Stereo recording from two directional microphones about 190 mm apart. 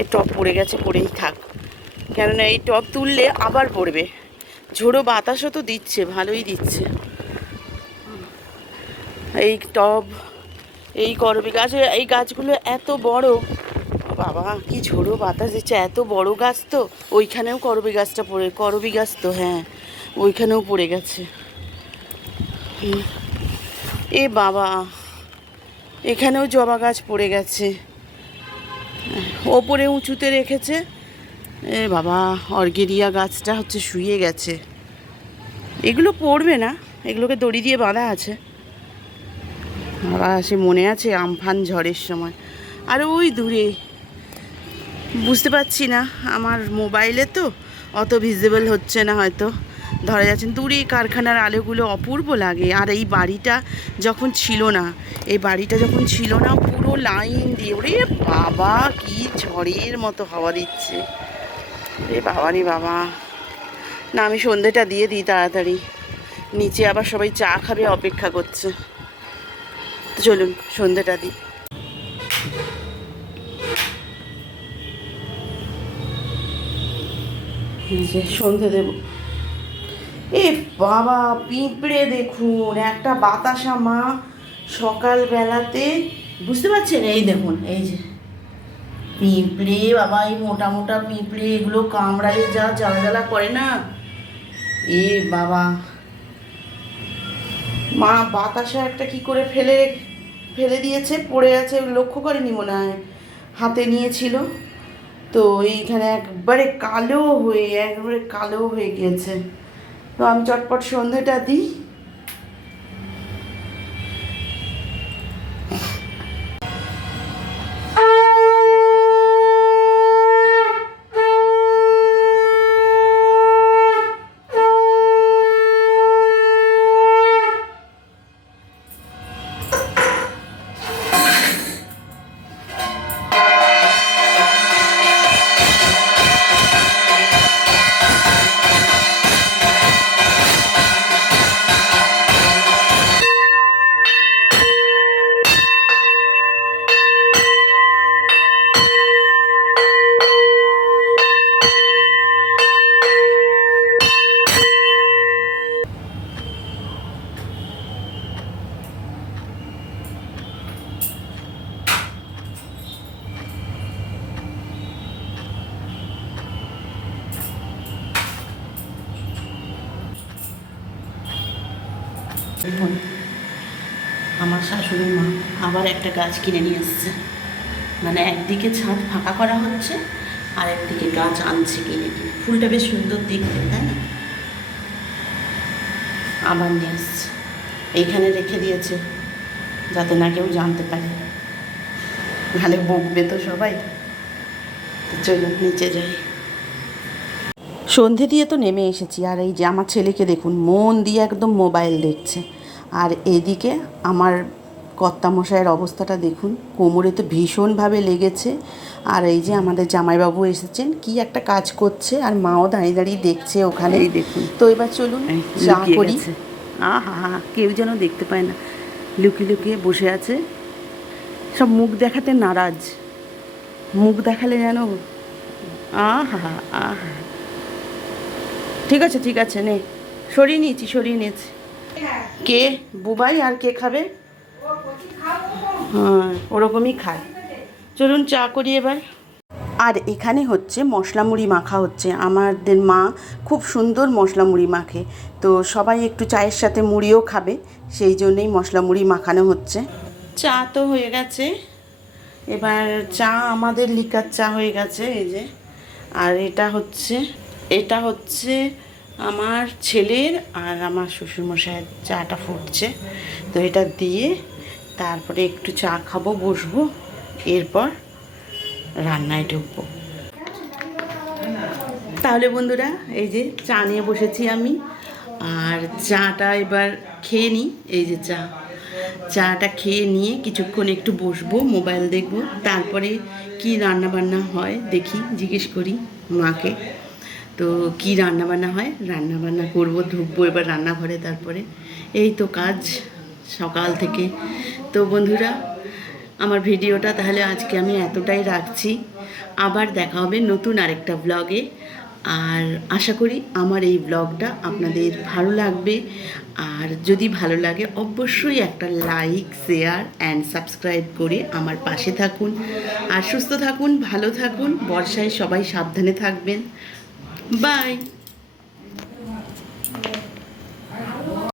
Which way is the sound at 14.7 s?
15° right (ahead or behind).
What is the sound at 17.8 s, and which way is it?
Speech, centre (ahead or behind).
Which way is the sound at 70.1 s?
5° right (ahead or behind).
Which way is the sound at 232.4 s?
15° right (ahead or behind).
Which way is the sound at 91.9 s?
Centre (ahead or behind).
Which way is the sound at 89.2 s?
Centre (ahead or behind).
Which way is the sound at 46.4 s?
10° left (ahead or behind).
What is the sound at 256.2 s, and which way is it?
A woman's voice, centre (ahead or behind).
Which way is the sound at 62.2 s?
5° right (ahead or behind).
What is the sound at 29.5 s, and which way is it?
Speech, 5° left (ahead or behind).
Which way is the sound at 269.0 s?
Centre (ahead or behind).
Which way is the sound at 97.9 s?
5° right (ahead or behind).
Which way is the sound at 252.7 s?
5° right (ahead or behind).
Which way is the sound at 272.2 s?
Centre (ahead or behind).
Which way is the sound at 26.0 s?
Centre (ahead or behind).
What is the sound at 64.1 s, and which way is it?
Speech, 5° right (ahead or behind).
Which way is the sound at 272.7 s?
20° left (ahead or behind).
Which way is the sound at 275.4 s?
5° left (ahead or behind).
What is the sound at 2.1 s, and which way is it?
Speech, 5° right (ahead or behind).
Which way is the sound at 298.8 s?
Centre (ahead or behind).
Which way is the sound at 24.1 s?
5° right (ahead or behind).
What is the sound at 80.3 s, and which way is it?
A woman's voice, 5° right (ahead or behind).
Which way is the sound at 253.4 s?
15° right (ahead or behind).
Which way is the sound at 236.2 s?
10° right (ahead or behind).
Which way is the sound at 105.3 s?
Centre (ahead or behind).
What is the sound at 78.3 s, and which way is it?
A woman's voice, 5° right (ahead or behind).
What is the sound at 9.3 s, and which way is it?
Speech, 10° right (ahead or behind).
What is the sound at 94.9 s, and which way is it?
A woman's voice, centre (ahead or behind).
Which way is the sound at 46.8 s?
Centre (ahead or behind).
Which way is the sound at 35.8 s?
5° right (ahead or behind).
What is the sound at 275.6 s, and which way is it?
A woman's voice, centre (ahead or behind).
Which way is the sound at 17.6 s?
15° left (ahead or behind).